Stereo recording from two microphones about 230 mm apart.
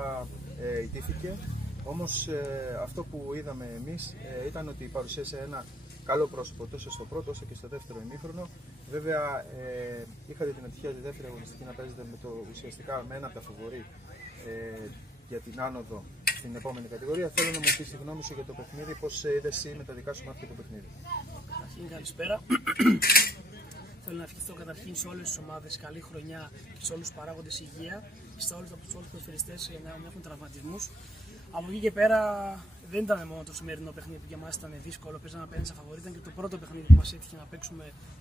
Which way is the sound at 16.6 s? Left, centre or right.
Centre.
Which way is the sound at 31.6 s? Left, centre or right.
Centre.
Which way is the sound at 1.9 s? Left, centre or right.
Centre.